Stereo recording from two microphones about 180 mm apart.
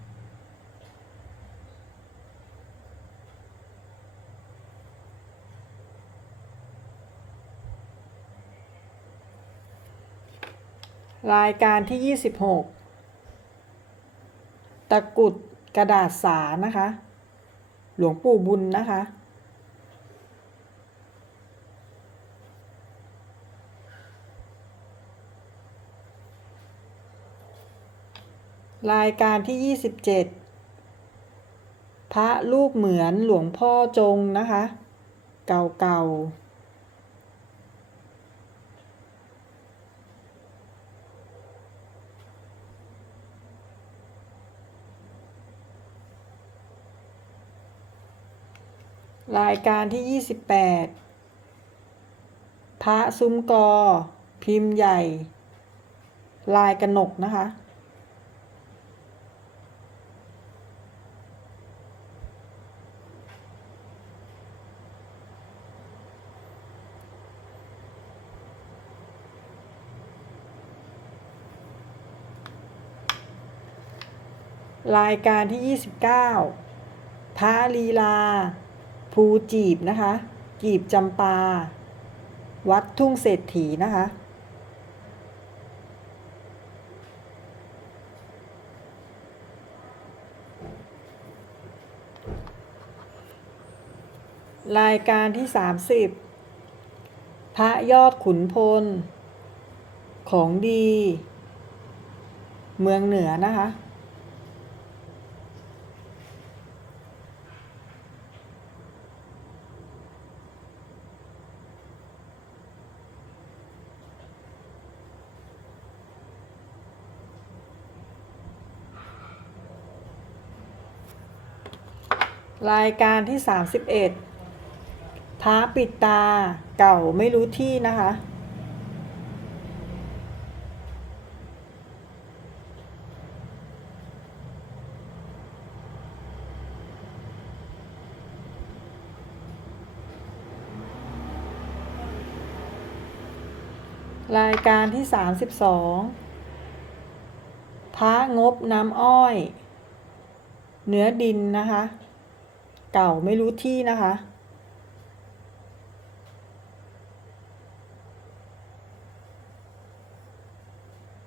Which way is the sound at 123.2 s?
Centre (ahead or behind).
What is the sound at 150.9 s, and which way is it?
A woman's voice, 5° right (ahead or behind).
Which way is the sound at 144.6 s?
5° right (ahead or behind).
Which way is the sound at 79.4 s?
Centre (ahead or behind).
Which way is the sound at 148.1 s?
30° left (ahead or behind).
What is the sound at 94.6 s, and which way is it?
Speech, centre (ahead or behind).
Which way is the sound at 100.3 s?
Centre (ahead or behind).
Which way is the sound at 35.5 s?
35° left (ahead or behind).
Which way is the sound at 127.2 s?
Centre (ahead or behind).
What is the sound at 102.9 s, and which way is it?
Speech, 5° right (ahead or behind).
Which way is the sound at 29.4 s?
5° right (ahead or behind).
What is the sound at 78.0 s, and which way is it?
Speech, 35° left (ahead or behind).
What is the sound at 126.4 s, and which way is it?
Speech, 35° left (ahead or behind).